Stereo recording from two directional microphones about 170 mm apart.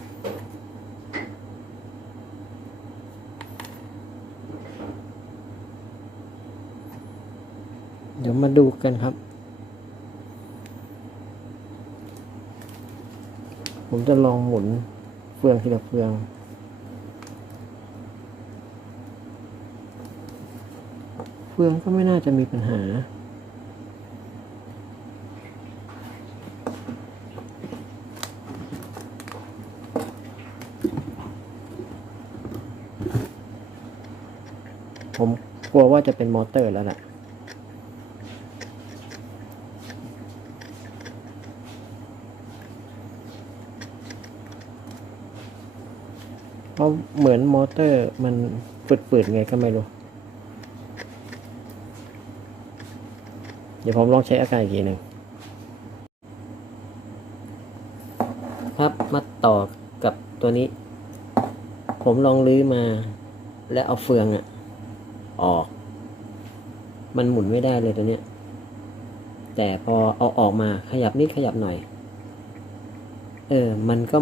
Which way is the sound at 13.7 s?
30° right (ahead or behind).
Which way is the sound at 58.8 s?
30° left (ahead or behind).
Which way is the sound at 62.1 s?
35° left (ahead or behind).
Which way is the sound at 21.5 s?
25° right (ahead or behind).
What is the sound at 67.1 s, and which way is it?
Speech, 35° left (ahead or behind).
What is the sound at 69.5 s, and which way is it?
Speech, 35° left (ahead or behind).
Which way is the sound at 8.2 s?
35° left (ahead or behind).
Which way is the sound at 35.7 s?
35° right (ahead or behind).